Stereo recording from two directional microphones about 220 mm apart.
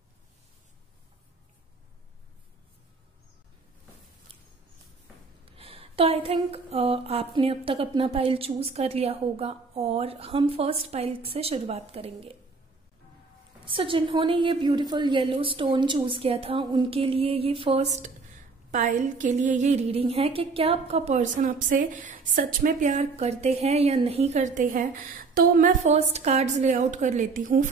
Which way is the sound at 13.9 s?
25° right (ahead or behind).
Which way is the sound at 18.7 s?
35° right (ahead or behind).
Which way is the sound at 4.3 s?
25° right (ahead or behind).